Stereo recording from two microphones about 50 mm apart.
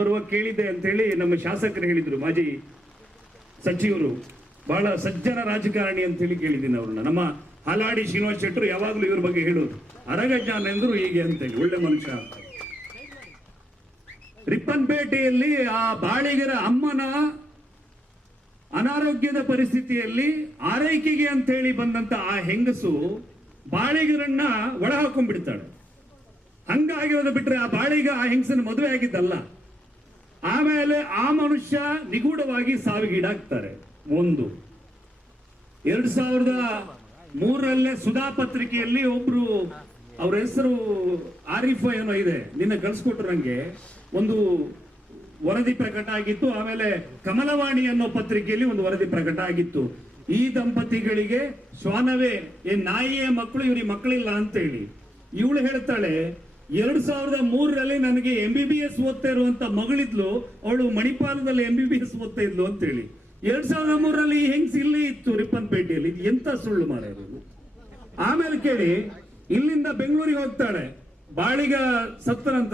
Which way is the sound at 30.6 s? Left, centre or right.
Right.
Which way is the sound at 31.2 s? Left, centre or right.
Right.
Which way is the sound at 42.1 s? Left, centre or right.
Right.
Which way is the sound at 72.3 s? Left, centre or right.
Right.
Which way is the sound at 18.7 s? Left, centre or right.
Right.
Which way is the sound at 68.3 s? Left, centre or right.
Right.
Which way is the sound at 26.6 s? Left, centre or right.
Right.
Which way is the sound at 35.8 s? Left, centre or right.
Right.